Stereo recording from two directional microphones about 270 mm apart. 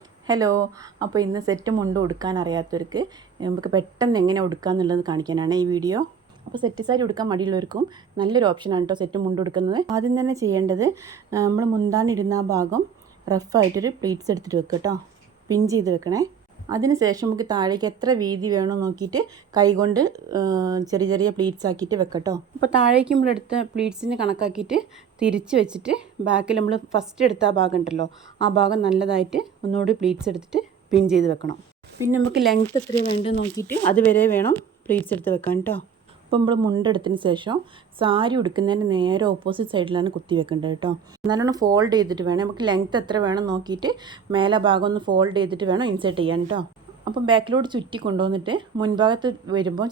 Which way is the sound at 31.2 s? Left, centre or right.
Right.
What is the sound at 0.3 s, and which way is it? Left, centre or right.
A woman's voice, centre.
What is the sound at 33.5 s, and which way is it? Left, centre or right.
Speech, centre.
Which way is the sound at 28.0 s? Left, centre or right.
Right.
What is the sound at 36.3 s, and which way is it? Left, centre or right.
Speech, centre.